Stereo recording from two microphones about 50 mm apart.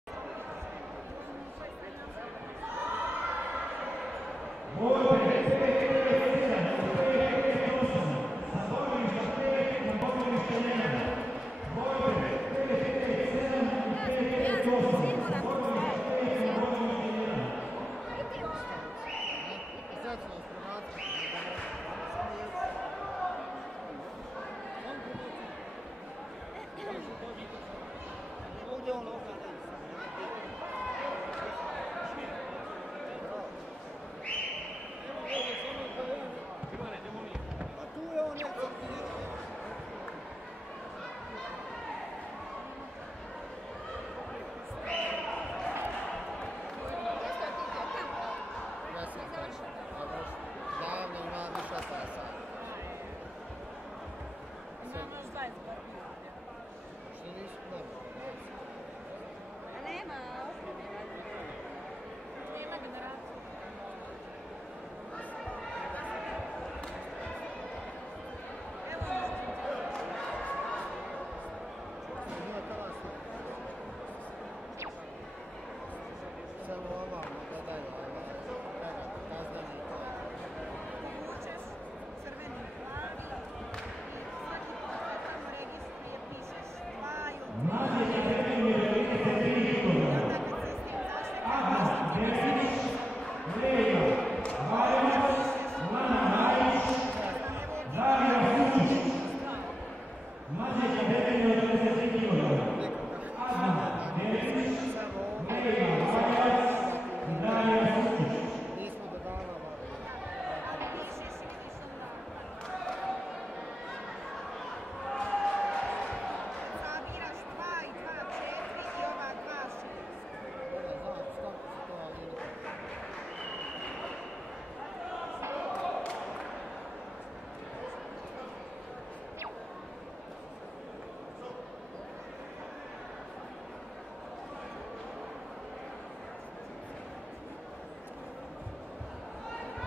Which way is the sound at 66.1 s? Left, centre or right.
Centre.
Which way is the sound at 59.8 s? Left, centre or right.
Centre.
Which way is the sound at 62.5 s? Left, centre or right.
Right.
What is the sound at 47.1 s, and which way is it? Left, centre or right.
Run, centre.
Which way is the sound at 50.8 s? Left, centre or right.
Right.